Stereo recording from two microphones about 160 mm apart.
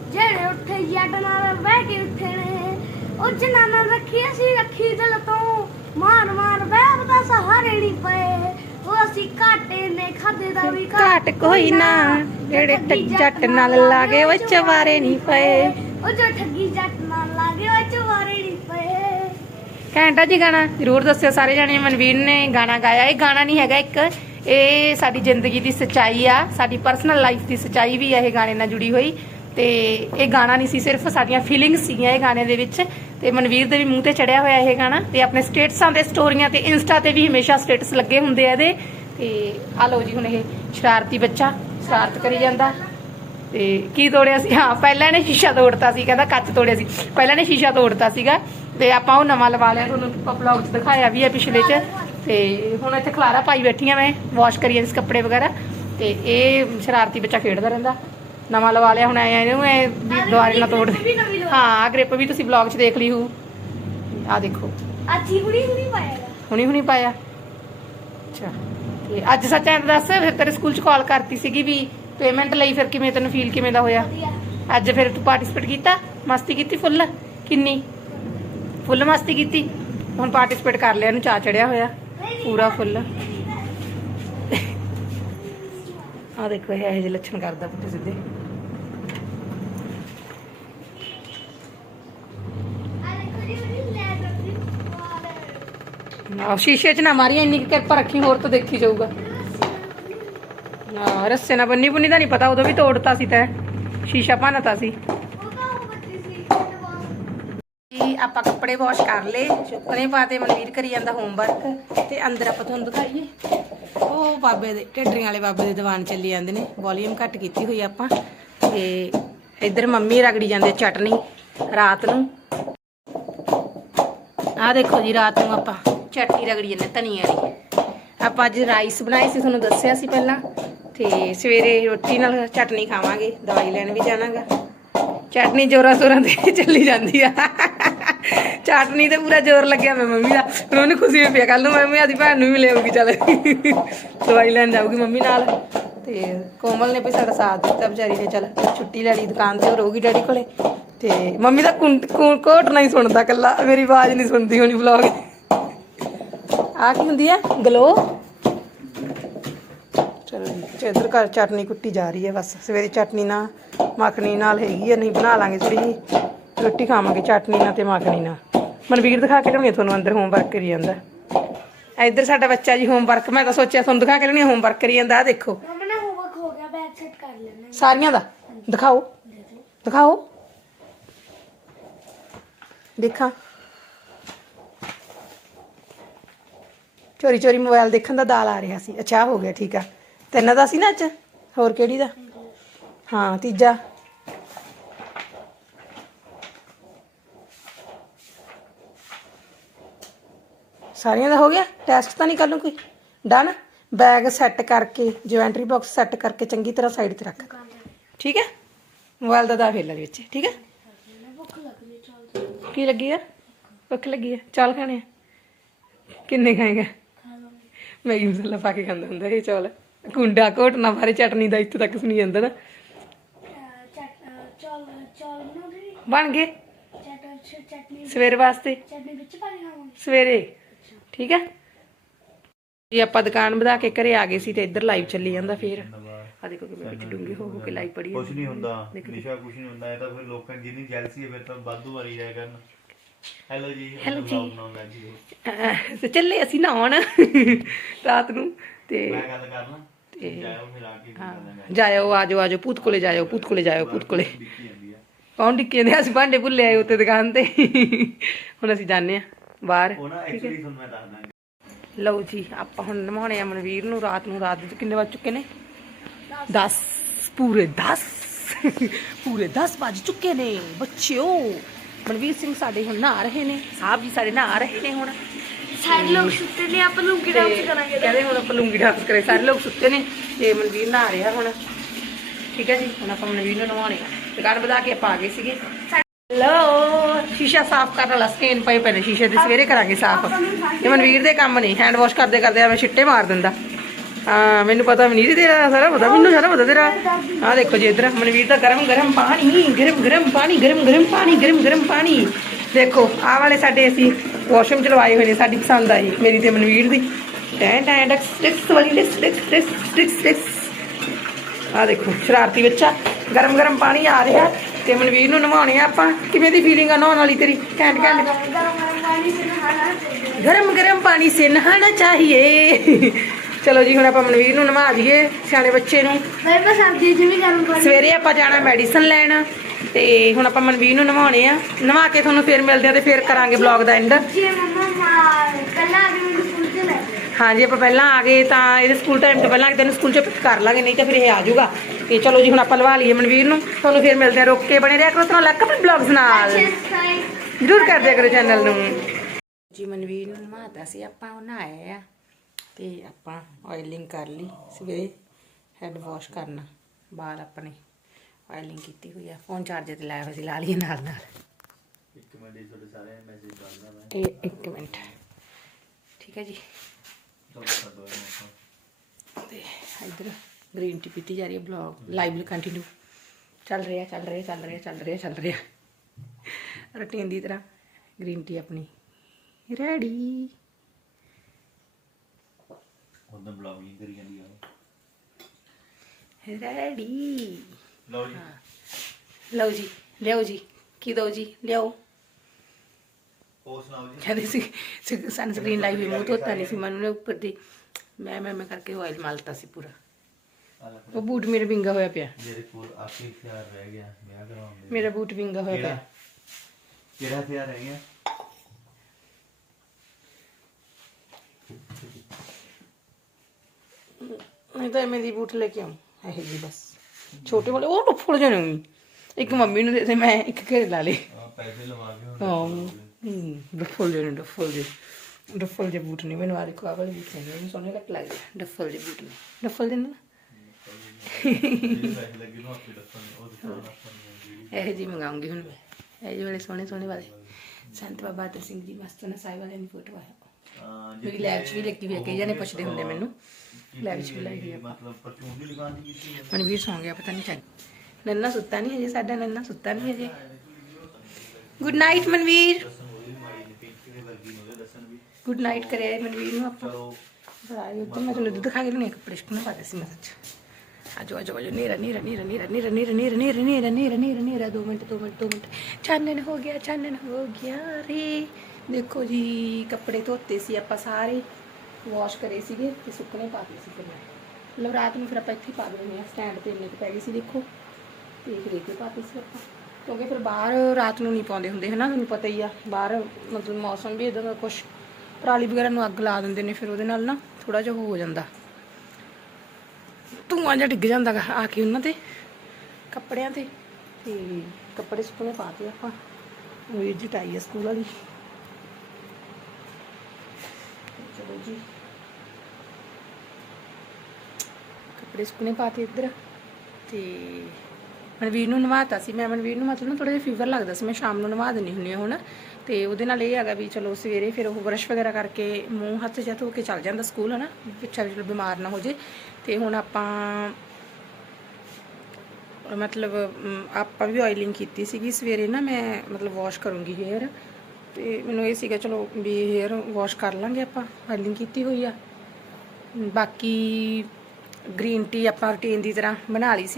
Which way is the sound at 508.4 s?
10° left (ahead or behind).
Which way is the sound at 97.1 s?
30° left (ahead or behind).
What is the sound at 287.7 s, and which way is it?
A woman's voice, 5° left (ahead or behind).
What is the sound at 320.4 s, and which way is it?
A woman's voice, 20° left (ahead or behind).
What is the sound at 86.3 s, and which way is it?
Speech, centre (ahead or behind).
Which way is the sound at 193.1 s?
20° left (ahead or behind).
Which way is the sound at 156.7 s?
25° left (ahead or behind).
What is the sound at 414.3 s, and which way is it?
Speech, 25° left (ahead or behind).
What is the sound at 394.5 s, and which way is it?
A woman's voice, 5° left (ahead or behind).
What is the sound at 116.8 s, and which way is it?
Speech, 25° right (ahead or behind).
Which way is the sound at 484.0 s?
25° left (ahead or behind).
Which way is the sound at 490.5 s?
Centre (ahead or behind).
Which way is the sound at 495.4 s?
15° right (ahead or behind).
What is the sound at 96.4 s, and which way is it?
A woman's voice, 10° left (ahead or behind).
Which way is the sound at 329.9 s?
35° left (ahead or behind).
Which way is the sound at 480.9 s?
Centre (ahead or behind).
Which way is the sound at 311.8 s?
10° left (ahead or behind).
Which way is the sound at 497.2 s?
20° right (ahead or behind).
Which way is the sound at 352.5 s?
Centre (ahead or behind).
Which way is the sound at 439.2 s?
50° right (ahead or behind).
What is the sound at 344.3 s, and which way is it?
Speech, 15° left (ahead or behind).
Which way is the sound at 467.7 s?
10° left (ahead or behind).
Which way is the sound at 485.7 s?
Centre (ahead or behind).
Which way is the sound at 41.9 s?
20° left (ahead or behind).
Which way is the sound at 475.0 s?
50° right (ahead or behind).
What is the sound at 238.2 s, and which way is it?
Speech, 25° left (ahead or behind).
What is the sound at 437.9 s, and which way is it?
Speech, 30° right (ahead or behind).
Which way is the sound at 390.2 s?
25° left (ahead or behind).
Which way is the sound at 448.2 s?
Centre (ahead or behind).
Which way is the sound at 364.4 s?
15° left (ahead or behind).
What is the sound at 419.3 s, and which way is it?
Speech, 25° left (ahead or behind).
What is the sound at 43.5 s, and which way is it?
A woman's voice, 5° left (ahead or behind).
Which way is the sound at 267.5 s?
15° left (ahead or behind).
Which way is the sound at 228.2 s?
10° left (ahead or behind).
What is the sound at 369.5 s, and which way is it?
A woman's voice, 5° right (ahead or behind).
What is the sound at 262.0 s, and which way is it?
Speech, 15° left (ahead or behind).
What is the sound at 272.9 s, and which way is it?
Speech, 30° right (ahead or behind).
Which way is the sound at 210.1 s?
20° left (ahead or behind).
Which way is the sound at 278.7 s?
5° left (ahead or behind).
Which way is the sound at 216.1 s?
10° left (ahead or behind).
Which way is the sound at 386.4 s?
5° right (ahead or behind).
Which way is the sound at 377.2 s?
20° right (ahead or behind).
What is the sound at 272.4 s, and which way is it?
Speech, 15° right (ahead or behind).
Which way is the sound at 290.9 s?
20° left (ahead or behind).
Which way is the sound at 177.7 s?
25° left (ahead or behind).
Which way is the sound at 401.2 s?
25° left (ahead or behind).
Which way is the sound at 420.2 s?
25° left (ahead or behind).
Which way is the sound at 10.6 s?
20° left (ahead or behind).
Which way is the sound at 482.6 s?
10° left (ahead or behind).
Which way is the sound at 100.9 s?
30° left (ahead or behind).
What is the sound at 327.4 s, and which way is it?
A woman's voice, 30° left (ahead or behind).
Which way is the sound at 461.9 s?
25° right (ahead or behind).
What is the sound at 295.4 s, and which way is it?
A woman's voice, 15° left (ahead or behind).